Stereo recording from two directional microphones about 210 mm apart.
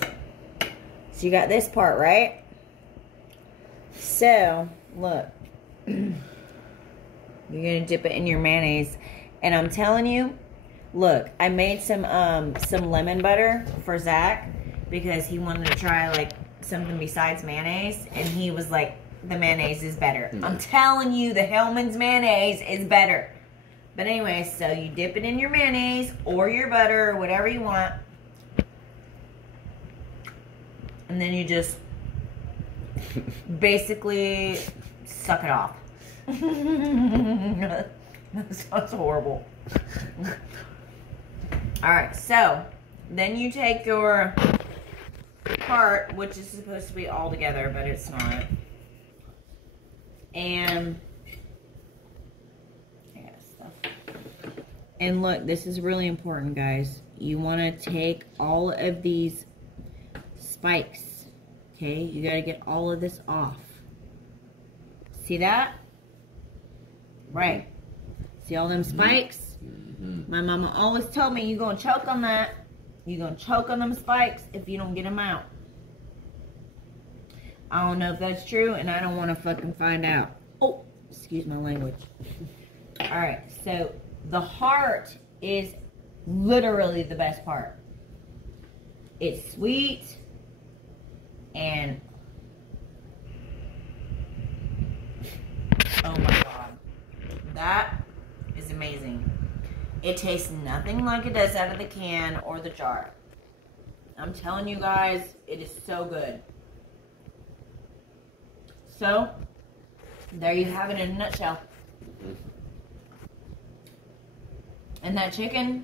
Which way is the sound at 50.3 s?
30° right (ahead or behind).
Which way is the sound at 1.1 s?
40° right (ahead or behind).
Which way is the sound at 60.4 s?
55° right (ahead or behind).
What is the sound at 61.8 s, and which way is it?
Speech, 55° right (ahead or behind).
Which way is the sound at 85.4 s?
35° right (ahead or behind).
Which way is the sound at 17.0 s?
35° right (ahead or behind).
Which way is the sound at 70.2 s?
65° right (ahead or behind).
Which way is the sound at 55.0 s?
50° right (ahead or behind).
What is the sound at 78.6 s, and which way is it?
Speech, 40° right (ahead or behind).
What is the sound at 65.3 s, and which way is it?
Speech, 45° right (ahead or behind).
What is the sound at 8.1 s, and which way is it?
A woman's voice, 35° right (ahead or behind).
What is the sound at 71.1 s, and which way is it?
A woman's voice, 45° right (ahead or behind).